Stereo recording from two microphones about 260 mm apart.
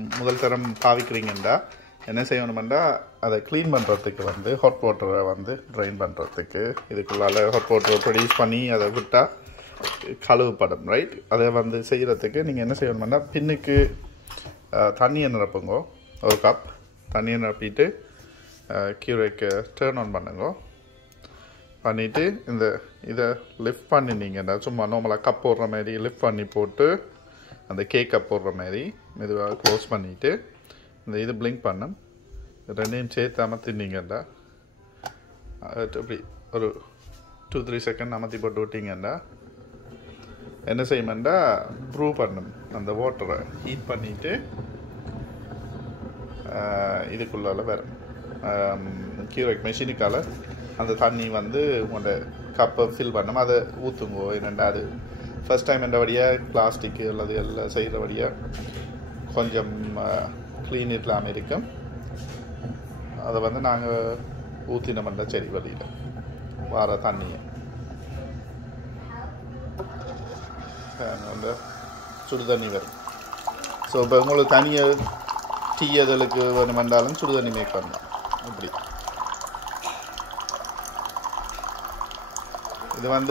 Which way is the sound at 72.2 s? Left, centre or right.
Centre.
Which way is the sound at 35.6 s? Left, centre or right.
Centre.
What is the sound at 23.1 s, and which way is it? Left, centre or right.
Speech, centre.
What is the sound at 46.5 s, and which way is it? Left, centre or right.
A man's voice, centre.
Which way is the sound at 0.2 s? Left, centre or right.
Centre.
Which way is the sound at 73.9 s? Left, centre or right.
Centre.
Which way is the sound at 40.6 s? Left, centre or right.
Centre.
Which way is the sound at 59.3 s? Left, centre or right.
Centre.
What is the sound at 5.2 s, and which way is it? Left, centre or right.
Speech, right.